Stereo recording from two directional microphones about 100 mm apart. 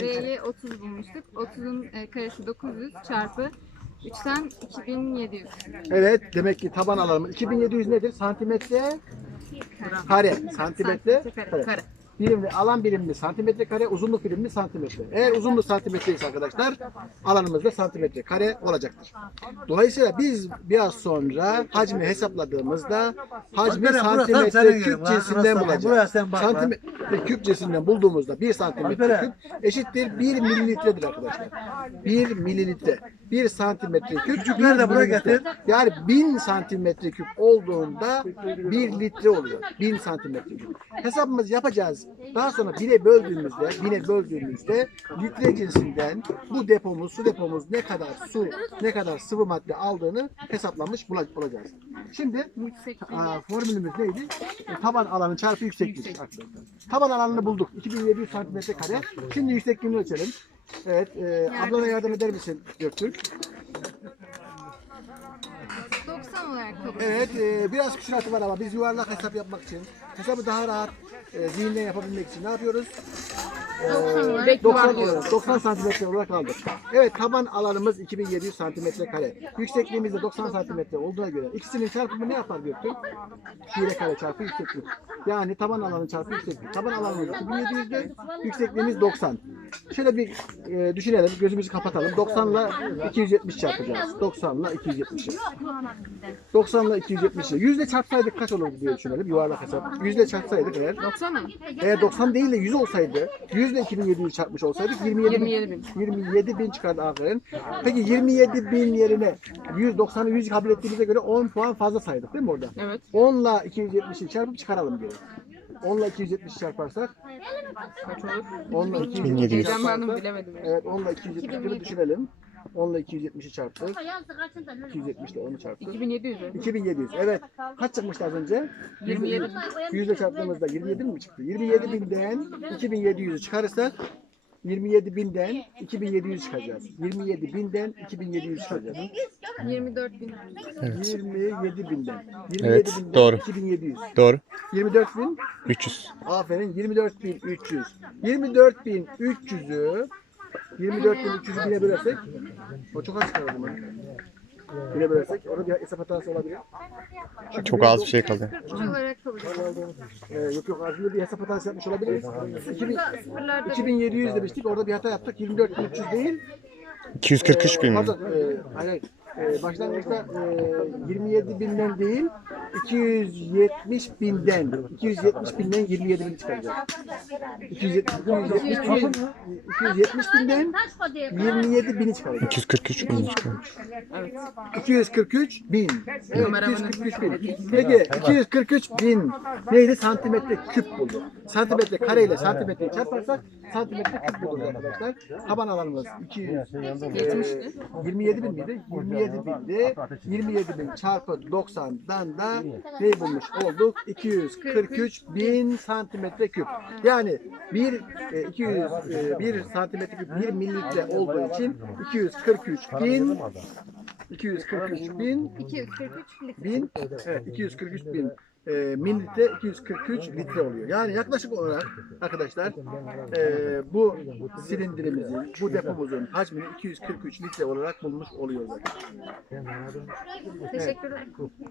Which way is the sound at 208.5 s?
25° right (ahead or behind).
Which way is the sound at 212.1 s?
20° right (ahead or behind).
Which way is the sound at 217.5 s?
20° right (ahead or behind).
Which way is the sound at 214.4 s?
20° right (ahead or behind).